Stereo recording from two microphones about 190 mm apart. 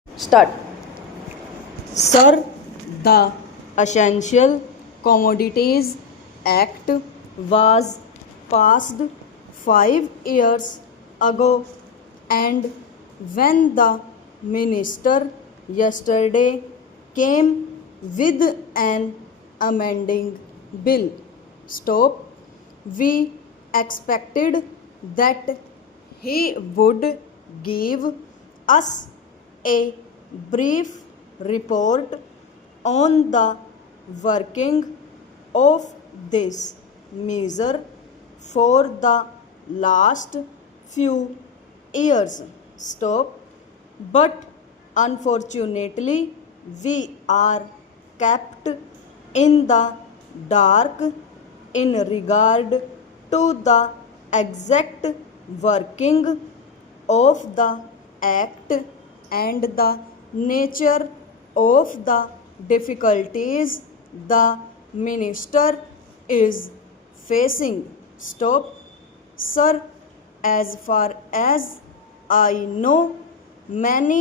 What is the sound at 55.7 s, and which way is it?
A woman's voice, 40° left (ahead or behind).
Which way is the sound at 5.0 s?
50° left (ahead or behind).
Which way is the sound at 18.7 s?
45° left (ahead or behind).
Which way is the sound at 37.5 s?
40° left (ahead or behind).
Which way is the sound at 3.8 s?
40° left (ahead or behind).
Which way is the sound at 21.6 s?
45° left (ahead or behind).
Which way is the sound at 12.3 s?
50° left (ahead or behind).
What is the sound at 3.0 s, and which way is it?
Speech, 55° left (ahead or behind).